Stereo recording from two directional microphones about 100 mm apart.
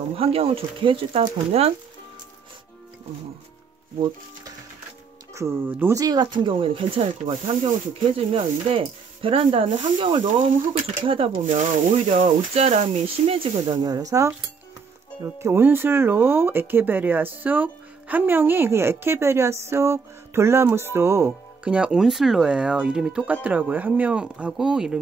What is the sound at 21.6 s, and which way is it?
Speech, 10° right (ahead or behind).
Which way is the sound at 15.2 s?
20° right (ahead or behind).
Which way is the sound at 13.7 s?
40° right (ahead or behind).